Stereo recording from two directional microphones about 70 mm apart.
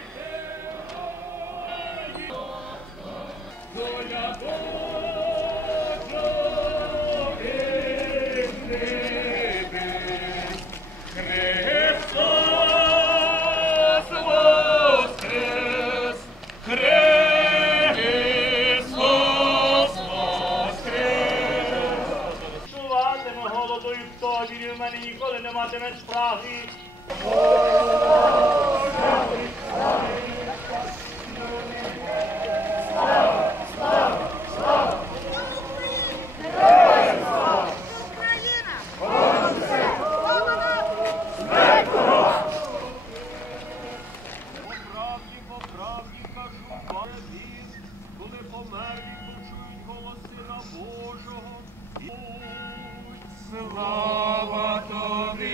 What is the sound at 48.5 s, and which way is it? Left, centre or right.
Vehicle, right.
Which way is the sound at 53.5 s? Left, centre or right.
Right.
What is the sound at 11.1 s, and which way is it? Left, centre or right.
Music, left.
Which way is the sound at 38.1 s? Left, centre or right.
Left.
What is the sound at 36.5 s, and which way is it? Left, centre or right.
Boat, left.